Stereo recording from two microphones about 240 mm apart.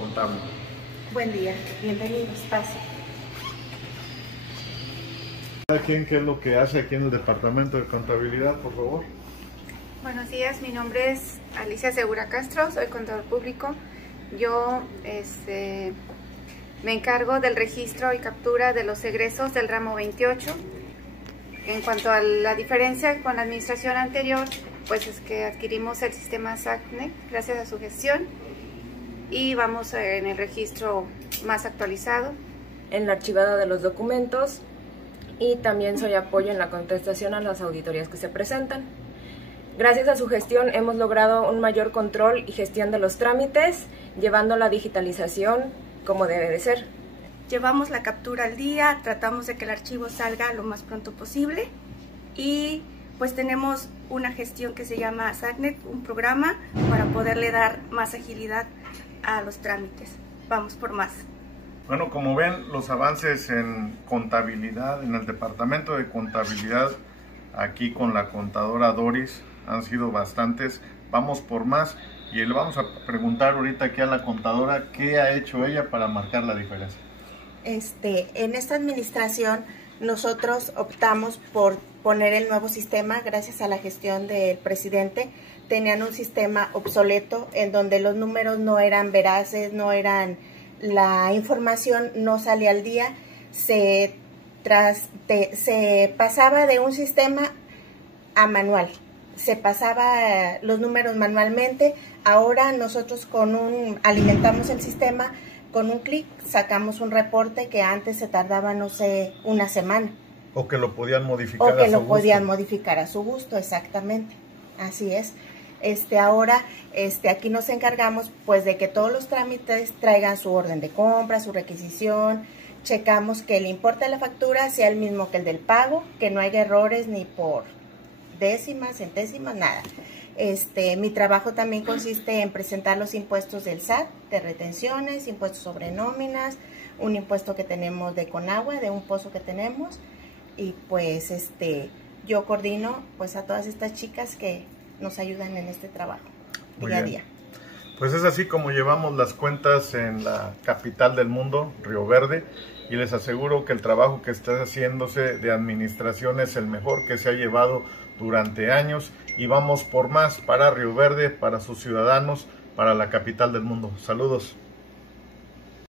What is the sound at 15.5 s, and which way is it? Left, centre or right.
A woman's voice, centre.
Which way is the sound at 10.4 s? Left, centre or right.
Centre.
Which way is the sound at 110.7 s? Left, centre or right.
Centre.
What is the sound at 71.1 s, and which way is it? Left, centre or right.
A woman's voice, centre.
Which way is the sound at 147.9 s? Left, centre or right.
Centre.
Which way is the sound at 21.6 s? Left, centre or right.
Centre.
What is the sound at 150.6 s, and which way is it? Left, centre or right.
Speech, centre.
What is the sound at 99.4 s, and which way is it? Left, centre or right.
A woman's voice, centre.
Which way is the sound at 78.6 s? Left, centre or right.
Centre.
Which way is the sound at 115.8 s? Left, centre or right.
Centre.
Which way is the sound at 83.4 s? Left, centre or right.
Centre.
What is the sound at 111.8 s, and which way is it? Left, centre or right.
A woman's voice, centre.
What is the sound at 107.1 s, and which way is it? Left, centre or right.
A woman's voice, centre.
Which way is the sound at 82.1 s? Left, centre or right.
Right.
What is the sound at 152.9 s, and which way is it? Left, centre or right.
Speech, centre.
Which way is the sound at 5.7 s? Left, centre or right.
Left.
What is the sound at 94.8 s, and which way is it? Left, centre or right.
A woman's voice, centre.